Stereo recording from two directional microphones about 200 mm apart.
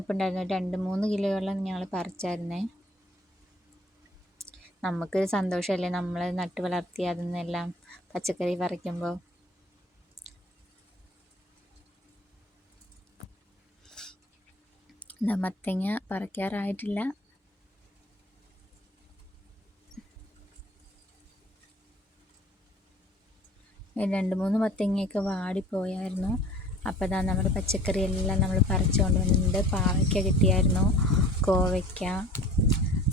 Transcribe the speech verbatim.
ഉണ്ടായിരുന്നു. രണ്ട് മൂന്ന് കിലോയോളം ഞങ്ങൾ പറിച്ചായിരുന്നേ. നമുക്കൊരു സന്തോഷമല്ലേ നമ്മൾ നട്ട് വളർത്തി അതിൽ നിന്നെല്ലാം പച്ചക്കറി പറിക്കുമ്പോൾ. മത്തങ്ങ പറിക്കാറായിട്ടില്ല. രണ്ട് മൂന്ന് മത്തങ്ങയൊക്കെ വാടിപ്പോയായിരുന്നു. അപ്പോൾ ഇതാ നമ്മുടെ പച്ചക്കറി എല്ലാം നമ്മൾ പറിച്ചു കൊണ്ടുവന്നിട്ടുണ്ട്. പാവയ്ക്ക കിട്ടിയായിരുന്നു, കോവയ്ക്ക,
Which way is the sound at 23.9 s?
5° left (ahead or behind).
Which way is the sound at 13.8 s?
5° left (ahead or behind).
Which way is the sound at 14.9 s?
5° left (ahead or behind).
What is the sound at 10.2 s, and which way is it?
Chewing, 35° right (ahead or behind).